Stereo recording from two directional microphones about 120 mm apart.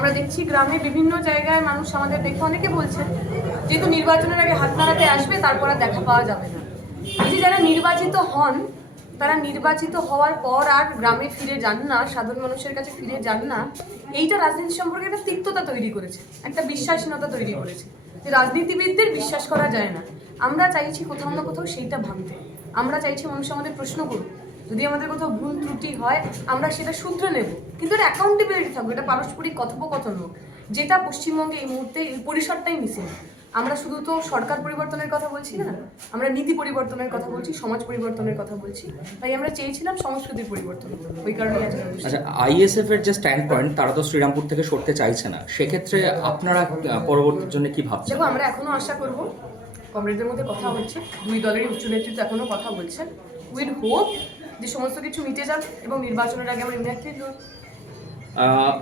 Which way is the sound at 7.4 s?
35° right (ahead or behind).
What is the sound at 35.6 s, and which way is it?
Speech, 15° right (ahead or behind).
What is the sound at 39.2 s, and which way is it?
Speech, 40° right (ahead or behind).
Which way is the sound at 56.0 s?
30° right (ahead or behind).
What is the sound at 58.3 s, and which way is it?
Speech, 75° right (ahead or behind).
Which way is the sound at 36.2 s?
40° right (ahead or behind).